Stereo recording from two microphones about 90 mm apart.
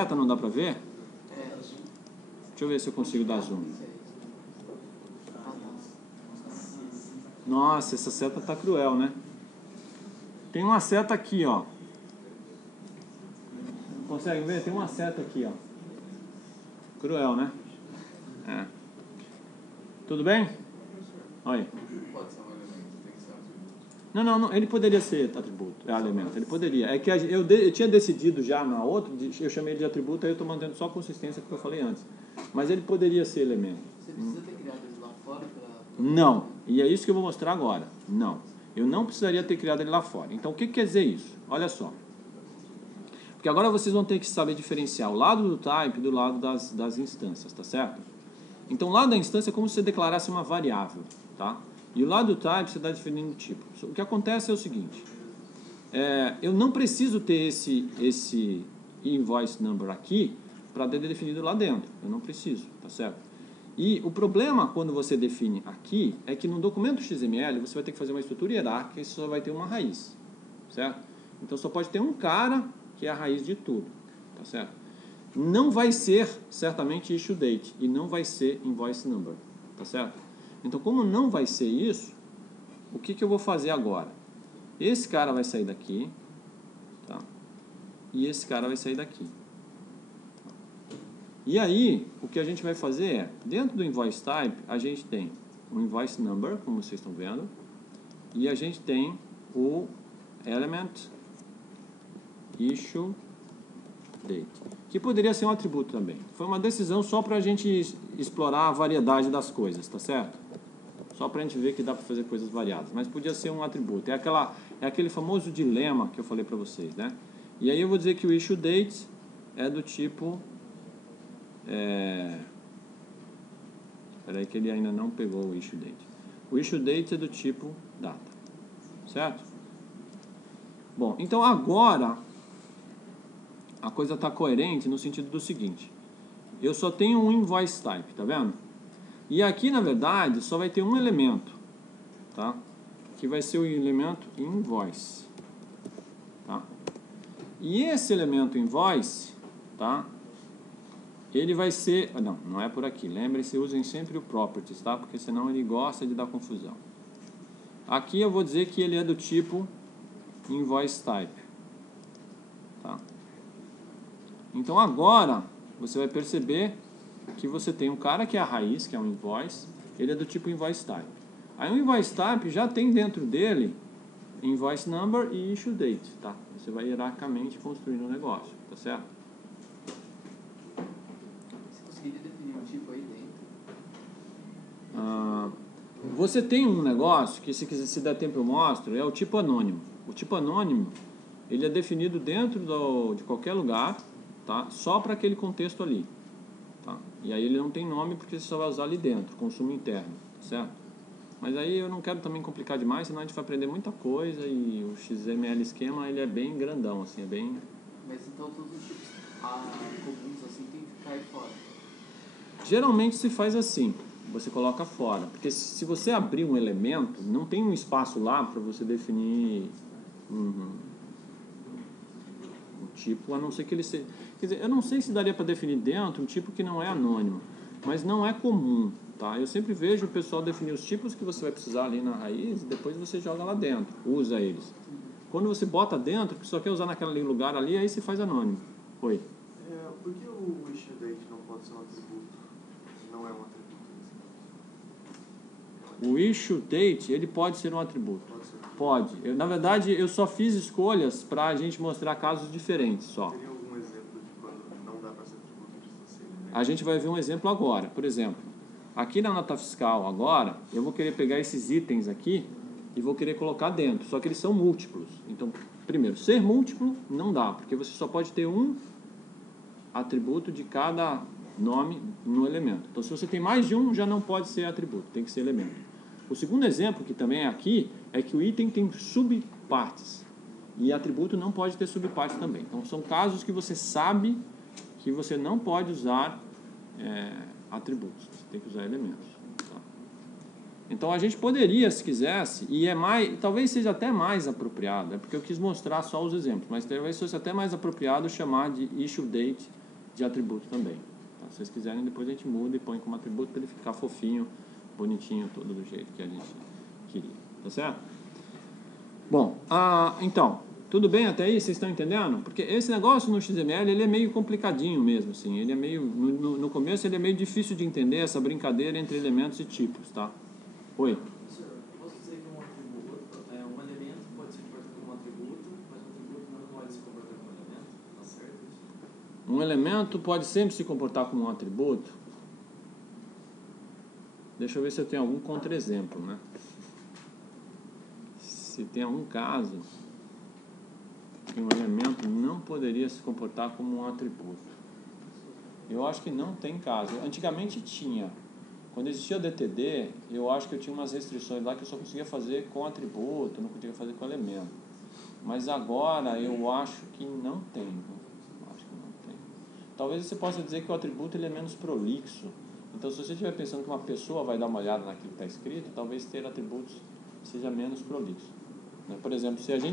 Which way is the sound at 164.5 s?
25° left (ahead or behind).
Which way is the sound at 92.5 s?
30° left (ahead or behind).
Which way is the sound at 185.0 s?
30° left (ahead or behind).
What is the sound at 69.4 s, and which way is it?
Speech, 30° left (ahead or behind).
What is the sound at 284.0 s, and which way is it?
Speech, 25° left (ahead or behind).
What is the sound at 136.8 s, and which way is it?
Speech, 30° left (ahead or behind).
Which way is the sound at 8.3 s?
35° left (ahead or behind).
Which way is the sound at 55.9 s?
30° left (ahead or behind).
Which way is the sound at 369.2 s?
25° left (ahead or behind).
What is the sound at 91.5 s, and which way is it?
Speech, 25° left (ahead or behind).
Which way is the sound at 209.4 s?
35° left (ahead or behind).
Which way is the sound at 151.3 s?
25° left (ahead or behind).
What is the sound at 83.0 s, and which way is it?
Speech, 30° left (ahead or behind).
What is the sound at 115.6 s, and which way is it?
Speech, 30° left (ahead or behind).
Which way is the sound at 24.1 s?
25° left (ahead or behind).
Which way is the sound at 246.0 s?
25° left (ahead or behind).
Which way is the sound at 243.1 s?
35° left (ahead or behind).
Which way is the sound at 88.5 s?
30° left (ahead or behind).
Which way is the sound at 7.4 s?
25° left (ahead or behind).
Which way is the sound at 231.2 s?
25° left (ahead or behind).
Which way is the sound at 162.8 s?
25° left (ahead or behind).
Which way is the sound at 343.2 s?
45° left (ahead or behind).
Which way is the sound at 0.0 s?
25° left (ahead or behind).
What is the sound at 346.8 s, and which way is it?
A man's voice, 30° left (ahead or behind).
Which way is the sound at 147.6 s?
25° left (ahead or behind).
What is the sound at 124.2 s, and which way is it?
Speech, 30° left (ahead or behind).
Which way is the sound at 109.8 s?
10° left (ahead or behind).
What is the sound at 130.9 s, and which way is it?
Speech, 30° left (ahead or behind).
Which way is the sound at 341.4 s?
30° left (ahead or behind).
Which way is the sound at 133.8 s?
25° left (ahead or behind).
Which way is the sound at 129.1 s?
30° left (ahead or behind).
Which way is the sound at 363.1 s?
20° left (ahead or behind).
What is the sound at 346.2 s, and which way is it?
Speech, 30° left (ahead or behind).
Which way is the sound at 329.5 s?
30° left (ahead or behind).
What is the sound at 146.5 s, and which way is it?
Speech, 20° left (ahead or behind).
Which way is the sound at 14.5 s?
30° left (ahead or behind).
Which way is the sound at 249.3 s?
15° left (ahead or behind).